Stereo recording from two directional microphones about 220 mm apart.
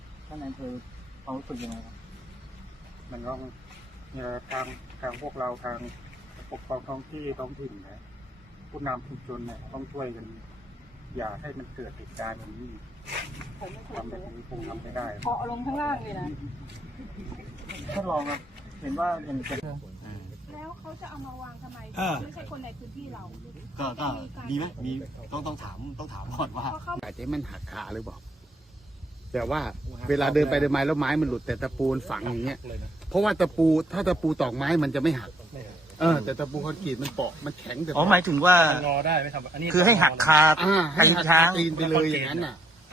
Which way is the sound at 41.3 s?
10° right (ahead or behind).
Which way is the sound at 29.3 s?
Centre (ahead or behind).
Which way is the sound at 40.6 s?
Centre (ahead or behind).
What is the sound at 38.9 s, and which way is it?
Speech, 45° right (ahead or behind).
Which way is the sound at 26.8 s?
Centre (ahead or behind).